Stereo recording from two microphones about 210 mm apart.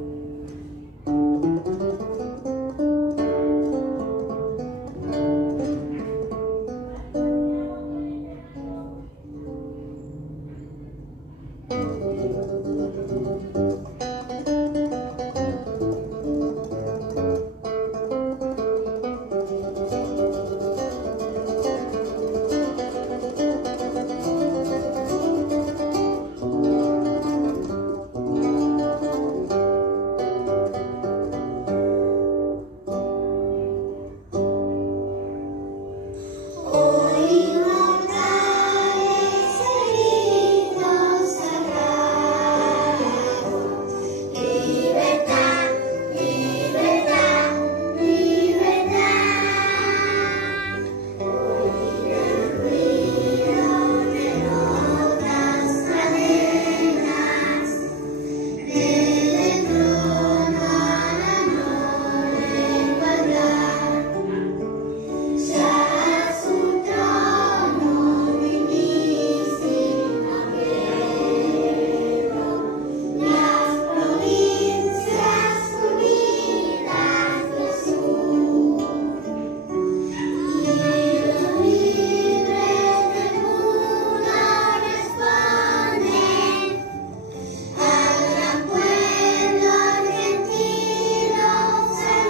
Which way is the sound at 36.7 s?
40° right (ahead or behind).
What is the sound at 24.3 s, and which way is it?
Music, 45° right (ahead or behind).